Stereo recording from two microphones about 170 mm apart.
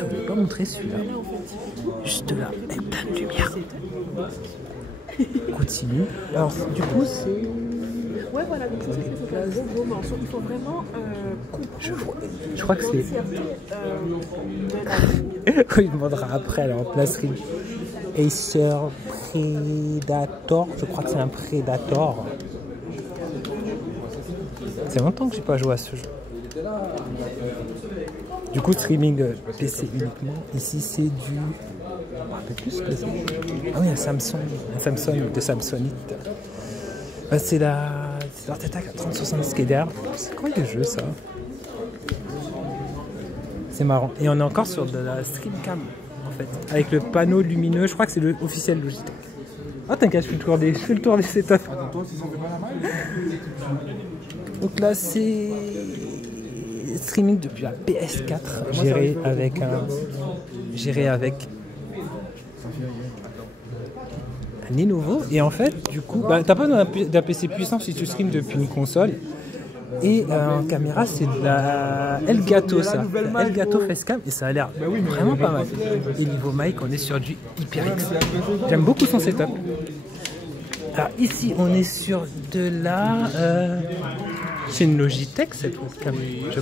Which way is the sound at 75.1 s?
5° left (ahead or behind).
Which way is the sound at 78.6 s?
15° right (ahead or behind).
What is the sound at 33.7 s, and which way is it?
Speech, 20° right (ahead or behind).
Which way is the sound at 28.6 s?
10° right (ahead or behind).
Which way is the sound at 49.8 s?
20° left (ahead or behind).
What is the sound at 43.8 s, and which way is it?
A man's voice, 20° right (ahead or behind).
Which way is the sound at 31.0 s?
20° right (ahead or behind).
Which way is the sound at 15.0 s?
10° right (ahead or behind).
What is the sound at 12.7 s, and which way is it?
Speech, 15° right (ahead or behind).